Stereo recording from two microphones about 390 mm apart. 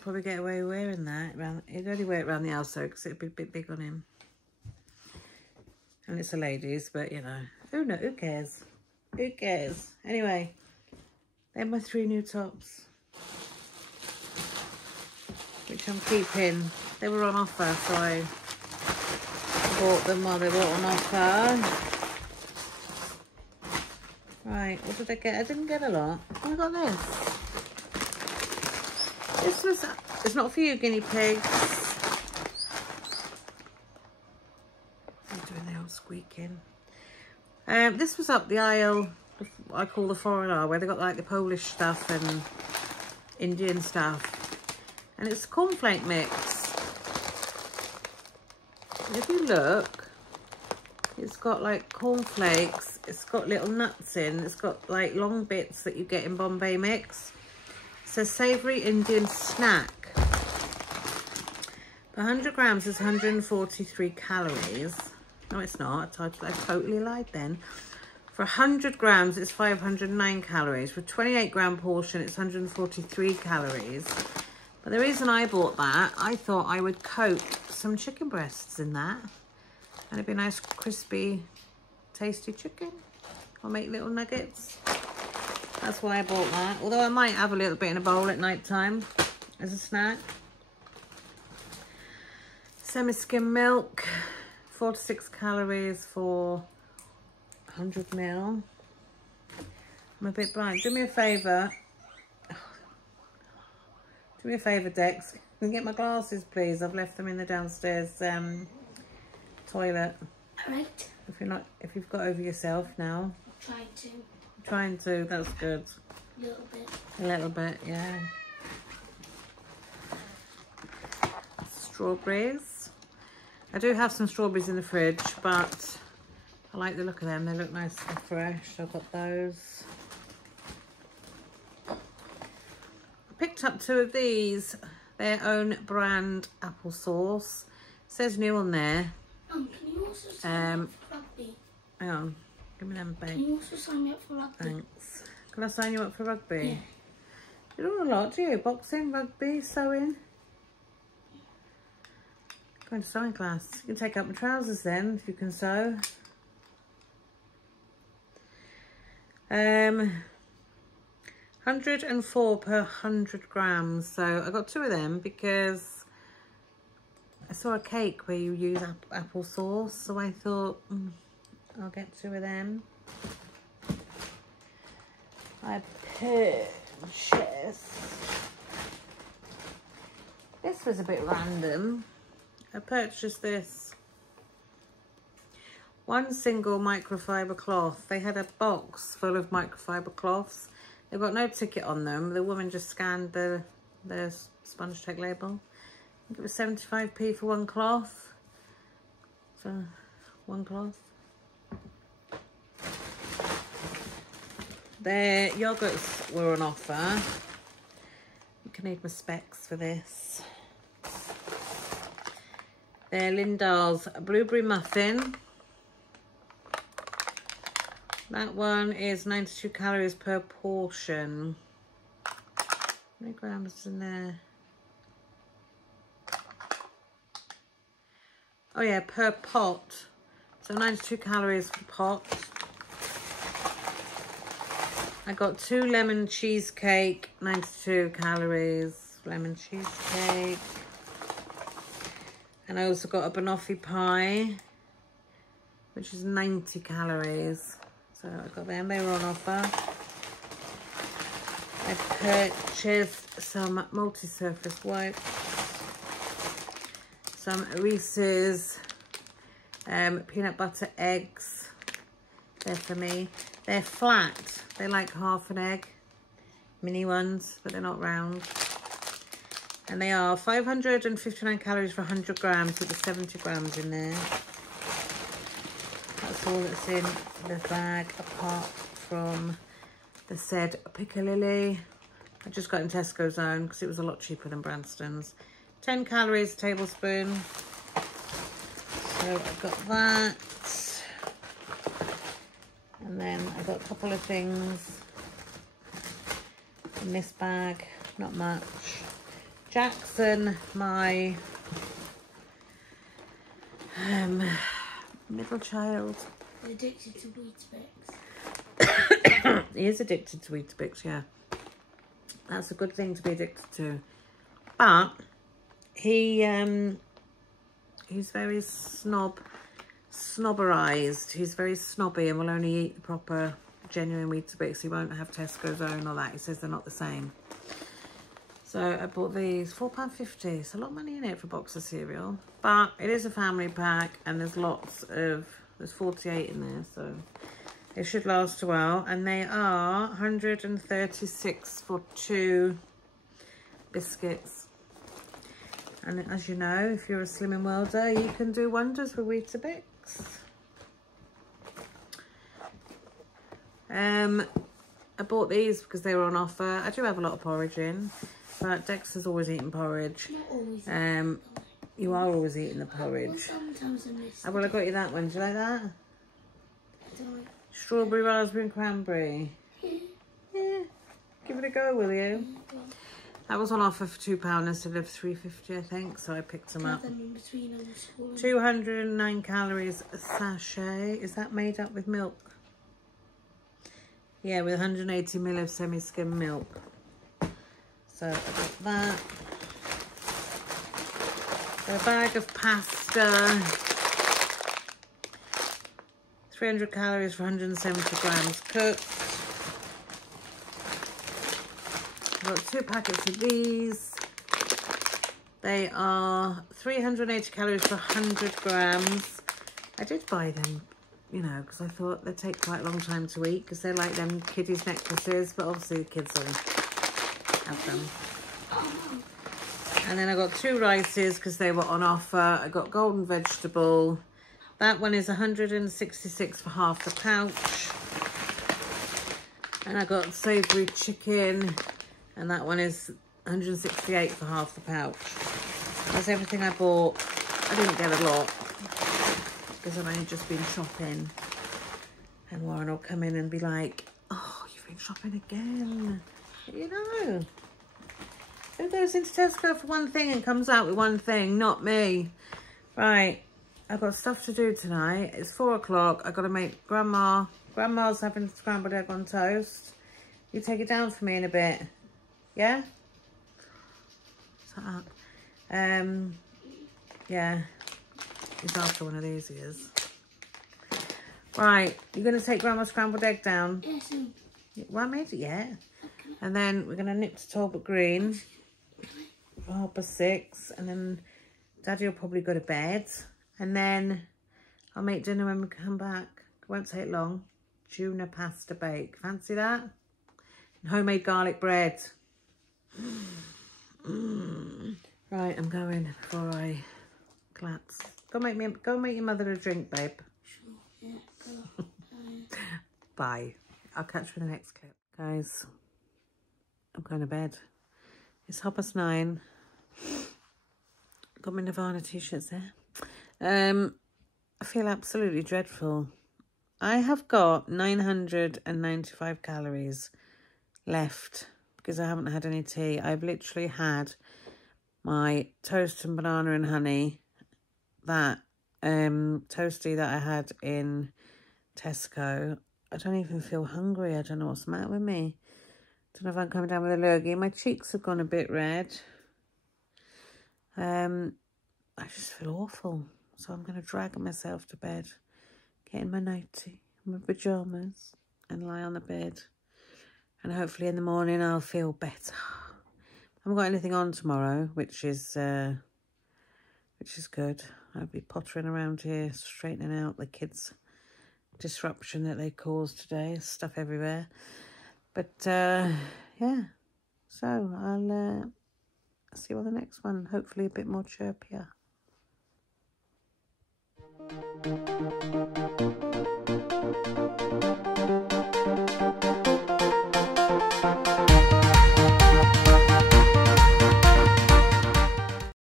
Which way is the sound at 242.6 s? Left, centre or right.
Centre.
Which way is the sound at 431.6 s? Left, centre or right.
Centre.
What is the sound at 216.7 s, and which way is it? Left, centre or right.
Speech, centre.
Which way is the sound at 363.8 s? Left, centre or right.
Left.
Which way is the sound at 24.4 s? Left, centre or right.
Centre.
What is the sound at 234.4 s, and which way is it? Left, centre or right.
Speech, centre.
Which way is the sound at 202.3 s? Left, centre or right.
Centre.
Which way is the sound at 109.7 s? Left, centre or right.
Centre.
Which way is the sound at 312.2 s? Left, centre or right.
Centre.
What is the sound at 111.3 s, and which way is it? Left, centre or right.
Speech, centre.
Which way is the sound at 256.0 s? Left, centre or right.
Centre.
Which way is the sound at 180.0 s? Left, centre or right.
Centre.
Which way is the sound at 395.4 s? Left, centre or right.
Centre.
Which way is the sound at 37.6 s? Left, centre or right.
Centre.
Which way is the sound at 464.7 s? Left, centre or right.
Centre.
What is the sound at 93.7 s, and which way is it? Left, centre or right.
Speech, centre.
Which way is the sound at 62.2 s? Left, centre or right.
Centre.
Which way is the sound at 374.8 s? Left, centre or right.
Centre.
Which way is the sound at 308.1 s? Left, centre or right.
Centre.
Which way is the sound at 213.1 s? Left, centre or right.
Centre.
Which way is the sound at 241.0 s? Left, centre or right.
Centre.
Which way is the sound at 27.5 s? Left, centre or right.
Centre.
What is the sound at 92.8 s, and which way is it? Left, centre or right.
Speech, centre.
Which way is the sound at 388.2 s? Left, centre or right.
Centre.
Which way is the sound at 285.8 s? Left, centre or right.
Centre.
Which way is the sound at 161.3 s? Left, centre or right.
Centre.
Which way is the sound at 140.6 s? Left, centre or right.
Centre.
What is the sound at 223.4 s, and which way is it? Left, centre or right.
Speech, centre.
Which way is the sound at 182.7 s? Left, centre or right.
Centre.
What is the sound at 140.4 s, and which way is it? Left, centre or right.
Speech, centre.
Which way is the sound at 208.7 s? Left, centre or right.
Centre.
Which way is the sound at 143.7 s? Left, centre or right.
Left.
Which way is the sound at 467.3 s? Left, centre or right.
Centre.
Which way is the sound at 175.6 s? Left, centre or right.
Centre.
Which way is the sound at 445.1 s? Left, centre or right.
Centre.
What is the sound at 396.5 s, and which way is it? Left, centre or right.
Speech, centre.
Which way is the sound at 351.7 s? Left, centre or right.
Centre.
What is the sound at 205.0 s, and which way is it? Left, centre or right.
A woman's voice, centre.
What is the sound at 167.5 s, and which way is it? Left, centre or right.
Speech, centre.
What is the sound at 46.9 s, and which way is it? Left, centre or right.
Crumpling, centre.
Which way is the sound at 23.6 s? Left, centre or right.
Centre.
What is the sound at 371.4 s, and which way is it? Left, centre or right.
Speech, centre.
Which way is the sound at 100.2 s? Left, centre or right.
Centre.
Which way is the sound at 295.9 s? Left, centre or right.
Centre.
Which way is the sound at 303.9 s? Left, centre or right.
Centre.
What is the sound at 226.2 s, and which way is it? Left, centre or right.
Crushing, centre.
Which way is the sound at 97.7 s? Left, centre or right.
Centre.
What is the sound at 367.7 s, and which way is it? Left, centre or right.
Speech, centre.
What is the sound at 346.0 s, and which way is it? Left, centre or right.
Speech, centre.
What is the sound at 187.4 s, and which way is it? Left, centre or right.
A woman's voice, centre.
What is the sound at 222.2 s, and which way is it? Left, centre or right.
Computer keyboard, centre.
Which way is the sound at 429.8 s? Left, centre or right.
Centre.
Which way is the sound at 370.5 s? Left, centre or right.
Centre.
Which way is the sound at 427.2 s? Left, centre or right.
Centre.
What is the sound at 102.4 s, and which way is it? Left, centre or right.
Cough, centre.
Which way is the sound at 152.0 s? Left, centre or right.
Centre.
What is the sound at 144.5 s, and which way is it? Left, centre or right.
Speech, centre.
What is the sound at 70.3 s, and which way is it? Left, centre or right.
Speech, centre.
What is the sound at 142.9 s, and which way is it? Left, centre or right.
Speech, centre.